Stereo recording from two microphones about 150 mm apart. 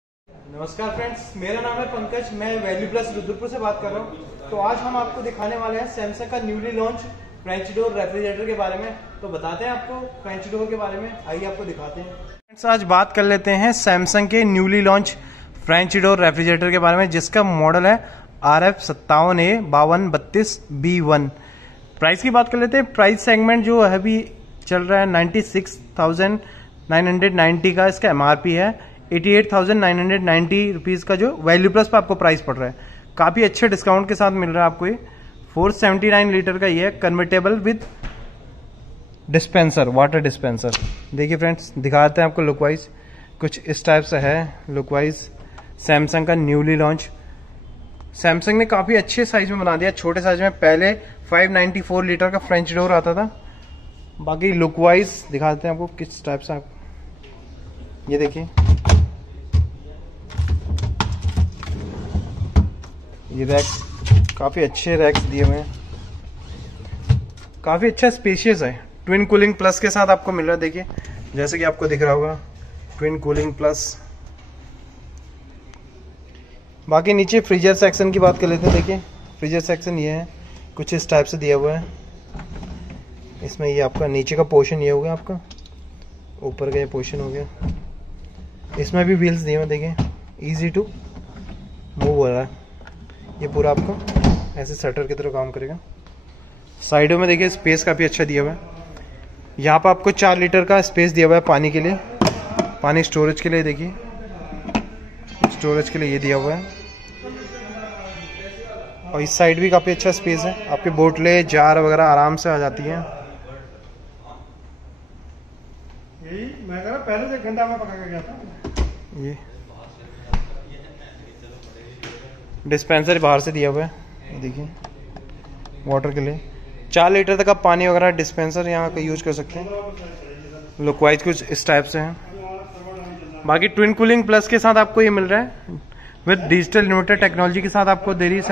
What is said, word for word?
नमस्कार फ्रेंड्स, मेरा नाम है पंकज। मैं वैल्यू प्लस रुद्रपुर से बात कर रहा हूँ। तो आज हम आपको दिखाने वाले हैं सैमसंग का newly launch French door refrigerator के बारे में। तो बताते हैं आपको फ्रेंच डोर के बारे में, आइए आपको दिखाते हैं। फ्रेंड्स, आज बात कर लेते हैं सैमसंग के newly launch French door refrigerator के बारे में, जिसका मॉडल है आर एफ सत्तावन ए बावन बत्तीस बी वन। प्राइस की बात कर लेते हैं। प्राइस सेगमेंट जो है अभी चल रहा है ninety six thousand nine hundred ninety का इसका एमआरपी है। Eighty eight thousand nine hundred ninety rupees का जो वैल्यू प्लस पर आपको प्राइस पड़ रहा है। काफी अच्छे डिस्काउंट के साथ मिल रहा है आपको ये। फोर सेवेंटी नाइन लीटर का ये convertible with dispenser, water dispenser. देखिए फ्रेंड्स, दिखाते हैं आपको लुक वाइज। कुछ इस टाइप से है लुक वाइज सैमसंग का न्यूली लॉन्च। सैमसंग ने काफी अच्छे साइज में बना दिया, छोटे साइज में। पहले फाइव नाइन्टी फोर लीटर का फ्रेंच डोर आता था। बाकी लुक वाइज दिखाते हैं आपको किस टाइप से। आप ये देखिए, ये रैक काफी अच्छे रैक्स दिए हुए हैं। काफी अच्छा स्पेशियस है। ट्विन कूलिंग प्लस के साथ आपको मिल रहा है। देखिए जैसे कि आपको दिख रहा होगा ट्विन कूलिंग प्लस। बाकी नीचे फ्रीजर सेक्शन की बात कर लेते हैं। देखिए फ्रीजर सेक्शन ये है, कुछ इस टाइप से दिया हुआ है। इसमें ये आपका नीचे का पोर्शन ये हो गया, आपका ऊपर का ये पोर्शन हो गया। इसमें भी व्हील्स दिए हुए, देखिए इजी टू मूव हो रहा है। ये पूरा आपको ऐसे शटर की तरह काम करेगा। साइडों में देखिए स्पेस काफ़ी अच्छा दिया हुआ है। यहाँ पर आपको चार लीटर का स्पेस दिया हुआ है पानी के लिए, पानी स्टोरेज के लिए। देखिए स्टोरेज के लिए ये दिया हुआ है। और इस साइड भी काफ़ी अच्छा स्पेस है। आपके बोतलें जार वगैरह आराम से आ जाती हैं। यही मैं कह रहा पहले से एक घंटा में पका के गया था। ये डिस्पेंसर बाहर से दिया हुआ है, देखिए वाटर के लिए। चार लीटर तक आप पानी वगैरह डिस्पेंसर यहाँ का यूज कर सकते हैं। लुक वाइज कुछ इस टाइप से है। बाकी ट्विन कूलिंग प्लस के साथ आपको ये मिल रहा है विद डिजिटल इन्वर्टर टेक्नोलॉजी के साथ आपको दे रही है।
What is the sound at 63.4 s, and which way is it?
A man's voice, 5° left (ahead or behind).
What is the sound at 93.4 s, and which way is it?
A man's voice, 15° left (ahead or behind).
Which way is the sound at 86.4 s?
10° left (ahead or behind).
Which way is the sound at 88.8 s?
10° left (ahead or behind).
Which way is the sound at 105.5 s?
15° left (ahead or behind).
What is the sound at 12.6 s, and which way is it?
A man's voice, 15° left (ahead or behind).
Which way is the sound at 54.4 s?
10° left (ahead or behind).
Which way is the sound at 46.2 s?
15° left (ahead or behind).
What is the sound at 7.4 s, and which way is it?
Speech, 10° left (ahead or behind).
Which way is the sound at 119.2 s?
15° left (ahead or behind).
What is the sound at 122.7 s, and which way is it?
A man's voice, 10° left (ahead or behind).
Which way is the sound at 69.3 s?
5° left (ahead or behind).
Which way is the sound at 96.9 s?
10° left (ahead or behind).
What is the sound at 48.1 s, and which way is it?
A man's voice, 10° left (ahead or behind).